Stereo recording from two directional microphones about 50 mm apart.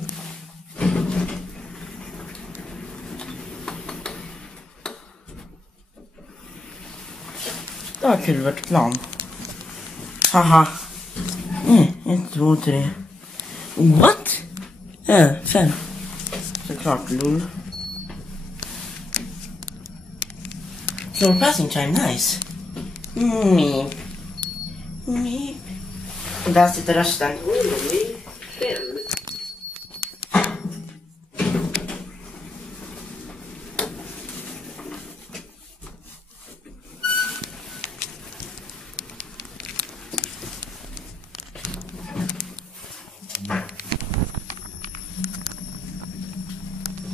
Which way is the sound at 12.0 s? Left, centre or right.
Centre.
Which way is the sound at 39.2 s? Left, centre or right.
Centre.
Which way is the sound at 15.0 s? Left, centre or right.
Left.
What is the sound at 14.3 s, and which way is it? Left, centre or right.
Dog, left.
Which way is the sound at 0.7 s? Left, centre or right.
Centre.